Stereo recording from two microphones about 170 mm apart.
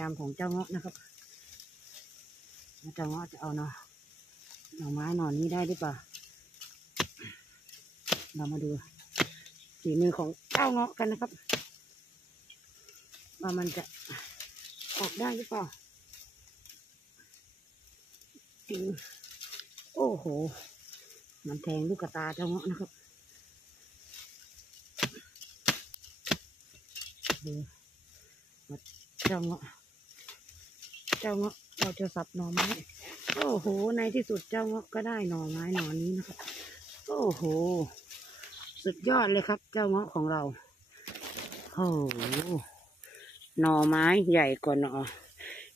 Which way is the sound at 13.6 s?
20° left (ahead or behind).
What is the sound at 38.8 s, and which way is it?
Speech, 20° left (ahead or behind).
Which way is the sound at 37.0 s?
10° left (ahead or behind).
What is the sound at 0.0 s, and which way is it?
Speech, 10° left (ahead or behind).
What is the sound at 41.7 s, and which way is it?
Speech, 25° left (ahead or behind).